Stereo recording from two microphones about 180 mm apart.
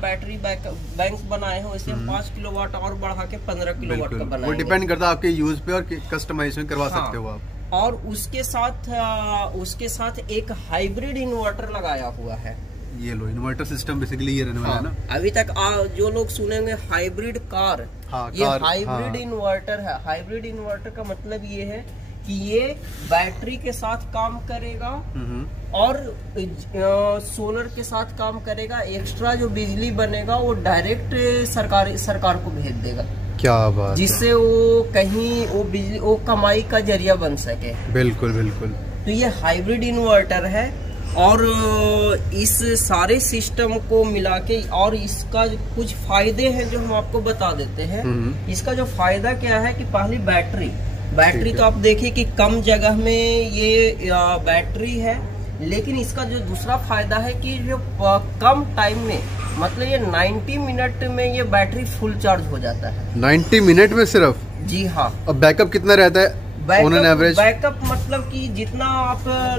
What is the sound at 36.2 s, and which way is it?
Speech, 15° right (ahead or behind).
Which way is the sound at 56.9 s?
15° right (ahead or behind).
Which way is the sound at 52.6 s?
30° right (ahead or behind).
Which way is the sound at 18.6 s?
20° right (ahead or behind).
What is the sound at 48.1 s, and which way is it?
A man's voice, centre (ahead or behind).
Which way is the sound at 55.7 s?
Centre (ahead or behind).